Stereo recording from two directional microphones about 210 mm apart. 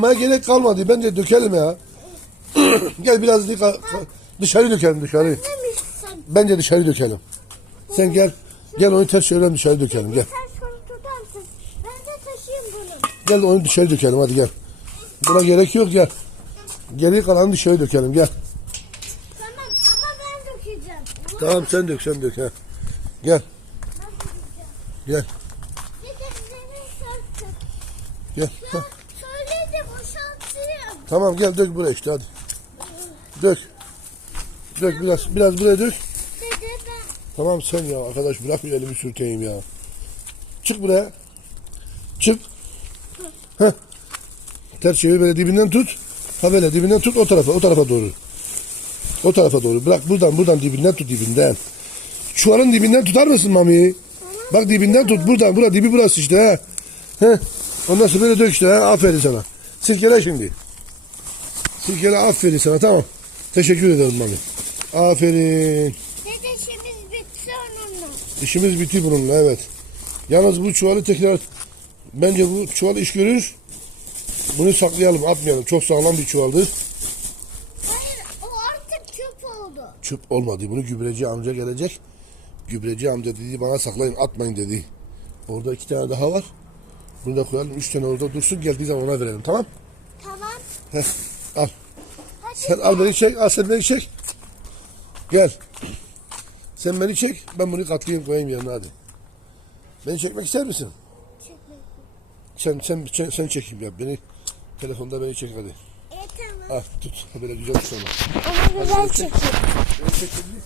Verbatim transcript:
Gerek kalmadı. Bence dökelim ya. Gel biraz dışarı dökelim dışarı. Bence dışarı dökelim. Sen gel. Gel onu ters çevirelim dışarı dökelim. Gel. Ben de taşıyayım bunu. Gel onu dışarı dökelim hadi gel. Buna gerek yok gel. Geri kalanı dışarı dökelim gel. Tamam ama ben dökeceğim. Tamam sen dök sen dök. He. Gel. Gel. Gel. Şöyle de boşaltayım. Tamam gel dök buraya işte hadi. Dök. Dök biraz biraz buraya dök. Tamam sen ya arkadaş bırak bir elimi sürteyim ya. Çık buraya. Çık. Heh. Ters çevir böyle dibinden tut. Ha böyle dibinden tut o tarafa o tarafa doğru. O tarafa doğru. Bırak buradan buradan dibinden tut dibinden. Çuvalın dibinden tutar mısın Mami? Bak dibinden tut buradan. Bura dibi burası işte. He. Heh. Ondan sonra böyle dök işte. He. Aferin sana. Silkele şimdi. Silkele aferin sana tamam. Teşekkür ederim Mami. Aferin. Dede işimiz bitti onunla. İşimiz bitti bununla evet. Yalnız bu çuvalı tekrar bence bu çuval iş görür. Bunu saklayalım atmayalım. Çok sağlam bir çuvaldır. Hayır o artık çöp oldu. Çöp olmadı. Bunu gübreci amca gelecek. Gübreci amca dedi bana saklayın atmayın dedi. Orada iki tane daha var. Bunu da koyalım. Üç tane orada dursun. Geldiği zaman ona verelim tamam. Tamam. Heh, al. Hadi sen al beni çek. Al sen beni çek. Gel. Sen beni çek. Ben bunu katlayayım koyayım yerine hadi. Beni çekmek ister misin? Çekmek. Sen, sen, sen, sen çekeyim ya. Beni telefonda beni çek hadi. Evet tamam. Al tut. Böyle güzel tut onu. Ama güzel çekeyim. Beni çek.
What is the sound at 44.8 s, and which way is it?
Speech, 35° left (ahead or behind).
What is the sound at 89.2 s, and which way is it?
Speech, 25° right (ahead or behind).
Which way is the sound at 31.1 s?
20° right (ahead or behind).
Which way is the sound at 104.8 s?
35° right (ahead or behind).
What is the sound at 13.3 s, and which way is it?
Speech, 35° left (ahead or behind).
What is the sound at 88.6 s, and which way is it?
Speech, 30° right (ahead or behind).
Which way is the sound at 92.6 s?
30° right (ahead or behind).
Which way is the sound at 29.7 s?
50° left (ahead or behind).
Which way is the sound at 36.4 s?
45° left (ahead or behind).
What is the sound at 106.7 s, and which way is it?
Speech, 40° right (ahead or behind).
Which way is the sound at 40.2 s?
30° left (ahead or behind).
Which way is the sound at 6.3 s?
20° left (ahead or behind).